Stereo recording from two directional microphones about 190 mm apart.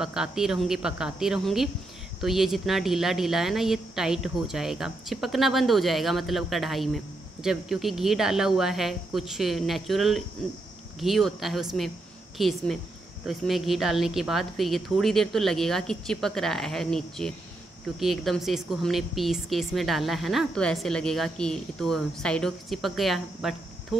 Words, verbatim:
पकाती रहूँगी पकाती रहूँगी तो ये जितना ढीला ढीला है ना ये टाइट हो जाएगा, चिपकना बंद हो जाएगा मतलब कढ़ाई में, जब क्योंकि घी डाला हुआ है, कुछ नेचुरल घी होता है उसमें खीस में, तो इसमें घी डालने के बाद फिर ये थोड़ी देर तो लगेगा कि चिपक रहा है नीचे, क्योंकि एकदम से इसको हमने पीस के इसमें डाला है ना, तो ऐसे लगेगा कि तो साइडों चिपक गया, बट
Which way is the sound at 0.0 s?
5° right (ahead or behind).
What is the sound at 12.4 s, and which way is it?
A woman's voice, centre (ahead or behind).